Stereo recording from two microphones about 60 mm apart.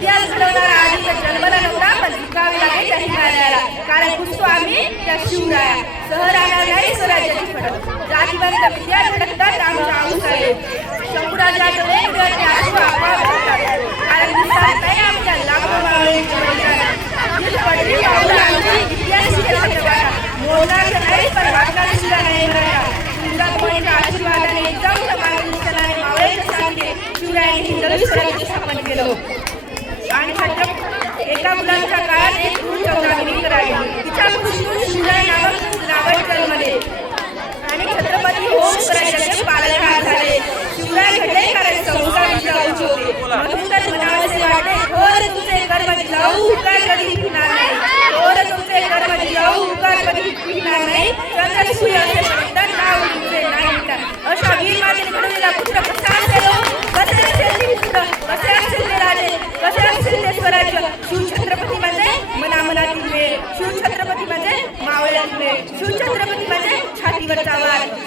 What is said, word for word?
जन्मला नव्हता पण झुकावे लागेल त्या हिमालयाला, कारण पुसतो आम्ही त्या शिवराया. सहर राहणार नाही स्वराज्याची फडक, जातीवंत विद्या धडकतात आमच्या अंशाळे. शंभूराजाचं वेगवेगळे आशू आपोआप होतात, कारण दिसतात नाही आमच्या लाखो मावळ्यांच्या वैद्याला. पडली पावलं आमची इतिहास शिकवण्याचा मोडणार नाही पण वाटणार सुद्धा नाही मराठा. तुळजाभवानीच्या आशीर्वादाने एकदम समाजनिष्ठपणाने मावळ्यांच्या सांगते शिवरायांनी हिंदवी स्वराज्य स्थापन केलं. आणि एका मुलांच्या काळात एक गुरु चौदागिरी करावी, तिच्या खुशीतून शिवराय नामक नावट जन्मले आणि छत्रपती होऊन स्वराज्याचे पालनहार झाले. शिवराय घडले कारण संस्कार जाऊचे होते, म्हणून तर म्हणावेसे वाटे थोर तुझे कर्म जाऊ उकार कधी फिरणार नाही. थोर तुमचे कर्म जाऊ उकार कधी फिरणार नाही. चंद्र सूर्य असेपर्यंत नाव तुमचे नाही मिटणार. अशा वीर मातेने घडवलेला पुत्र कसा असेल, कसे असेल पुत्र, कसे असेल ते राजे, कसे असेल ते स्वराज्य. शिवछत्रपती म्हणजे मनामनातील वेळ, शिवछत्रपती म्हणजे मावळ्यातील वेळ, शिवछत्रपती म्हणजे छातीवरचा वार.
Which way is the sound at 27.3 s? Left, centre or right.
Left.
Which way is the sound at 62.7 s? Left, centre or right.
Left.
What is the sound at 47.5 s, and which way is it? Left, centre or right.
Chatter, centre.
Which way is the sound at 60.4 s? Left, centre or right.
Left.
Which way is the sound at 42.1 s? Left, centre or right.
Centre.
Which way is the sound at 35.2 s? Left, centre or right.
Centre.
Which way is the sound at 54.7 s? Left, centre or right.
Centre.